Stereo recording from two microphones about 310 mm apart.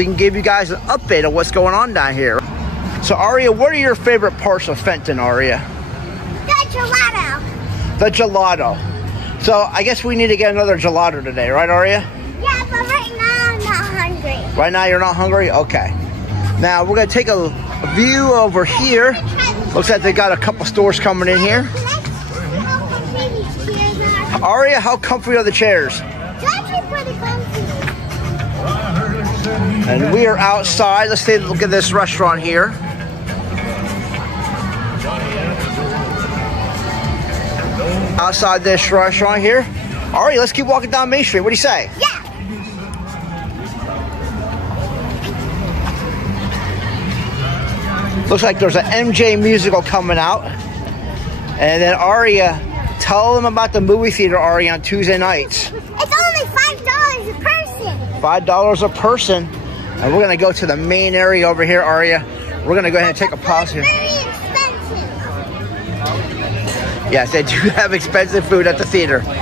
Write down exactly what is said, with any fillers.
We can give you guys an update of what's going on down here. So Aria, what are your favorite parts of Fenton, Aria? The gelato. The gelato. So I guess we need to get another gelato today, right, Aria? Yeah, but right now I'm not hungry. Right now you're not hungry? Okay. Now we're gonna take a, a view over here. Looks like they got a couple stores coming in here. Aria, how comfy are the chairs? It's actually pretty comfy. And we are outside. Let's take a look at this restaurant here. Outside this restaurant here. Aria, let's keep walking down Main Street. What do you say? Yeah. Looks like there's an M J musical coming out. And then Aria, tell them about the movie theater, Aria, on Tuesday nights. It's only five dollars a person. five dollars a person. And we're going to go to the main area over here, Aria. We're going to go ahead and take a pause here. Very expensive. Yes, they do have expensive food at the theater.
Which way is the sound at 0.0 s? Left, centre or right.
Centre.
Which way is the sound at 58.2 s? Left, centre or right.
Centre.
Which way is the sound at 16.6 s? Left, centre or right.
Centre.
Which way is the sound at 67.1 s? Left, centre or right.
Centre.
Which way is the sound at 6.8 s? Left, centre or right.
Centre.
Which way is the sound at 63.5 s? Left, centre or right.
Left.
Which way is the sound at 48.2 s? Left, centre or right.
Centre.